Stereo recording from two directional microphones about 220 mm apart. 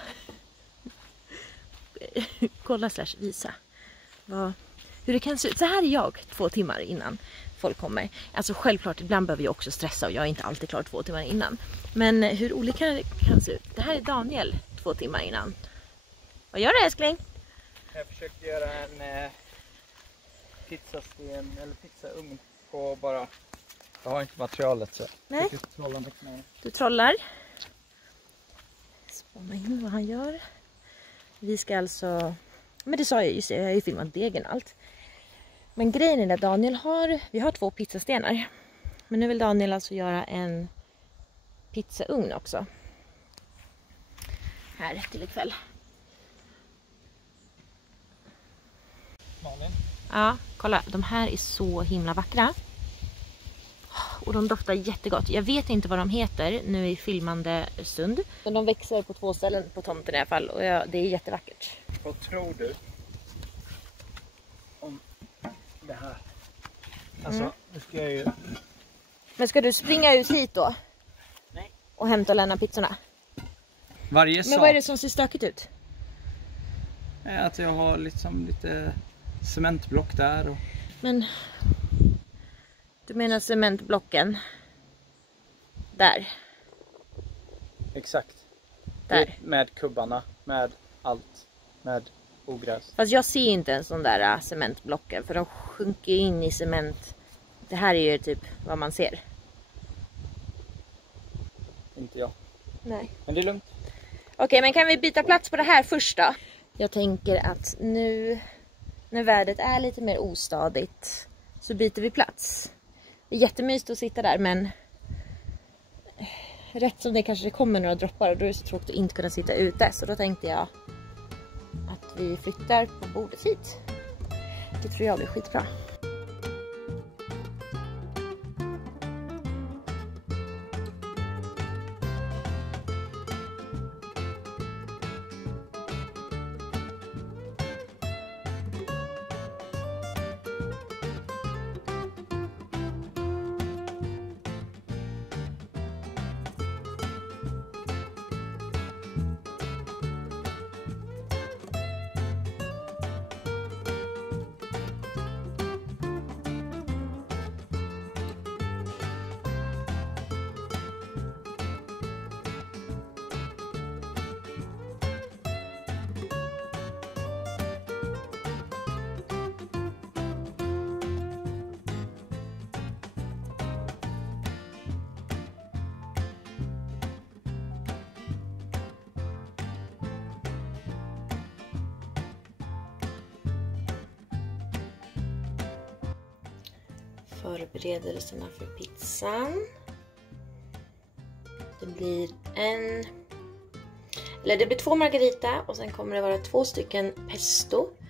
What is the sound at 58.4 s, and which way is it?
Speech, 25° left (ahead or behind).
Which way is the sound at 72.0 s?
15° left (ahead or behind).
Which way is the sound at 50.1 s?
Centre (ahead or behind).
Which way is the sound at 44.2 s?
Centre (ahead or behind).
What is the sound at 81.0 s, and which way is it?
Speech, 25° left (ahead or behind).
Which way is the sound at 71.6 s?
Centre (ahead or behind).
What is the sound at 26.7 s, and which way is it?
Speech, 10° left (ahead or behind).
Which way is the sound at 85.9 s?
10° left (ahead or behind).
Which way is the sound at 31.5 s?
10° left (ahead or behind).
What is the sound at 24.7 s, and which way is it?
Speech, 15° right (ahead or behind).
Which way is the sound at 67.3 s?
10° left (ahead or behind).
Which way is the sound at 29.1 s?
10° left (ahead or behind).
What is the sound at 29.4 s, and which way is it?
Speech, 10° left (ahead or behind).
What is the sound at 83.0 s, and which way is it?
Speech, 10° left (ahead or behind).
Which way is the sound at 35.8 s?
15° left (ahead or behind).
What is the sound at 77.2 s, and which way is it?
Speech, 45° right (ahead or behind).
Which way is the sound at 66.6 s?
5° left (ahead or behind).